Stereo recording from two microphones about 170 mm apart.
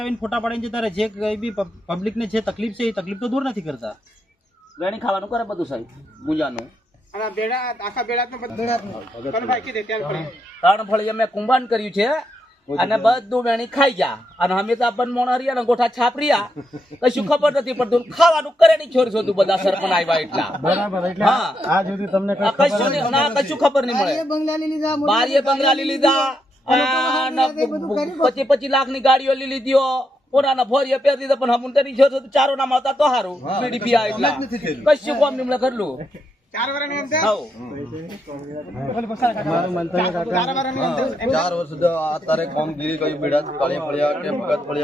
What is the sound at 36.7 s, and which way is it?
A man's voice, 55° left (ahead or behind).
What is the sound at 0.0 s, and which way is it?
Speech, centre (ahead or behind).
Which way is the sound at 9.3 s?
90° left.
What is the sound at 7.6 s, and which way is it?
Speech, 60° left (ahead or behind).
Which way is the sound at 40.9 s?
5° left (ahead or behind).